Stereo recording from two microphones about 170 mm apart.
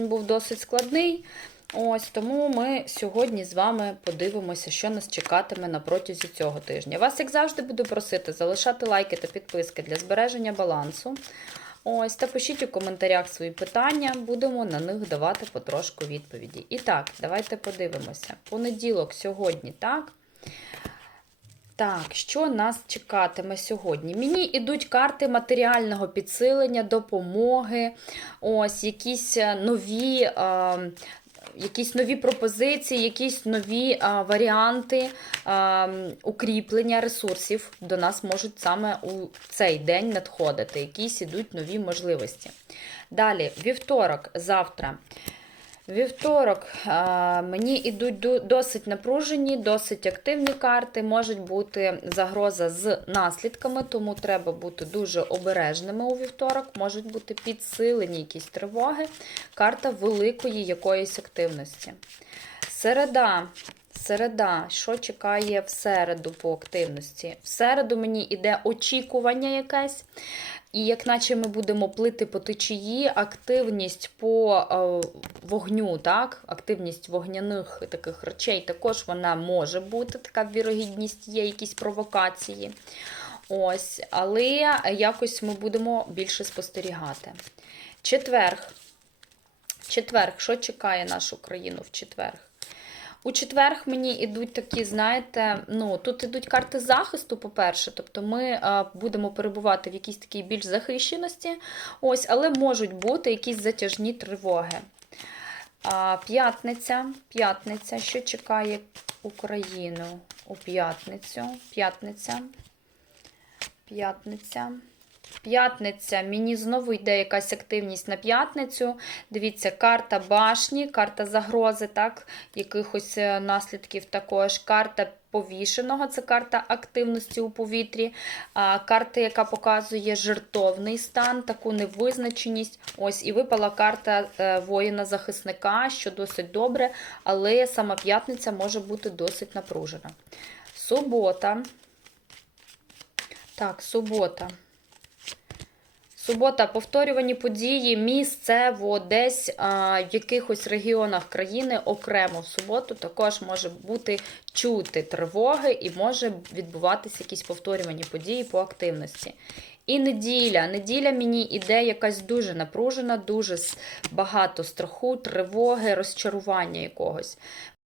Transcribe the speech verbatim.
був досить складний. Ось, тому ми сьогодні з вами подивимося, що нас чекатиме на протязі цього тижня. Вас, як завжди, буду просити залишати лайки та підписки для збереження балансу. Ось, та пишіть у коментарях свої питання, будемо на них давати потрошку відповіді. І так, давайте подивимося. Понеділок сьогодні, так? Так, що нас чекатиме сьогодні? Мені йдуть карти матеріального підсилення, допомоги, ось, якісь нові... Е Якісь нові пропозиції, якісь нові а, варіанти а, укріплення ресурсів до нас можуть саме у цей день надходити. Якісь ідуть нові можливості. Далі, вівторок, завтра. Вівторок а, мені йдуть досить напружені, досить активні карти. Можуть бути загроза з наслідками, тому треба бути дуже обережними у вівторок. Можуть бути підсилені якісь тривоги. Карта великої якоїсь активності. Середа. Середа. Що чекає в середу по активності? В середу мені йде очікування якесь. І як наче ми будемо плити по течії, активність по е, вогню, так? Активність вогняних таких речей також вона може бути, така вірогідність є, якісь провокації. Ось, але якось ми будемо більше спостерігати. Четверг. Четверг. Що чекає нашу країну в четверг? У четверг мені йдуть такі, знаєте, ну, тут йдуть карти захисту, по-перше, тобто ми а, будемо перебувати в якійсь такій більш захищеності, ось, але можуть бути якісь затяжні тривоги. А, п'ятниця, п'ятниця, що чекає Україну у п'ятницю, п'ятниця, п'ятниця. П'ятниця, мені знову йде якась активність на п'ятницю. Дивіться, карта башні, карта загрози, так, якихось наслідків також. Карта повішеного, це карта активності у повітрі. А, карта, яка показує жертовний стан, таку невизначеність. Ось, і випала карта воїна-захисника, що досить добре, але сама п'ятниця може бути досить напружена. Субота. Так, субота. Субота, повторювані події місцево, десь а, в якихось регіонах країни окремо в суботу також може бути чути тривоги і може відбуватися якісь повторювані події по активності. І неділя. Неділя мені іде якась дуже напружена, дуже багато страху, тривоги, розчарування якогось.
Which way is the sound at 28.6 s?
25° left (ahead or behind).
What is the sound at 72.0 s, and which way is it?
Speech, 25° left (ahead or behind).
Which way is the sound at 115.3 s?
55° right (ahead or behind).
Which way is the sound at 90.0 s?
50° right (ahead or behind).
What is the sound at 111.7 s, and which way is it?
Speech, 20° left (ahead or behind).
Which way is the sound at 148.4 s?
60° right (ahead or behind).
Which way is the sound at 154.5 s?
25° left (ahead or behind).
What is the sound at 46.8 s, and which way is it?
A woman's voice, 25° left (ahead or behind).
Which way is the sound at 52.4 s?
25° left (ahead or behind).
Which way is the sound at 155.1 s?
20° left (ahead or behind).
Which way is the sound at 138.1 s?
25° left (ahead or behind).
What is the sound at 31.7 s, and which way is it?
A woman's voice, 25° left (ahead or behind).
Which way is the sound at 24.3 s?
55° right (ahead or behind).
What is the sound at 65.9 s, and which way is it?
Speech, 25° left (ahead or behind).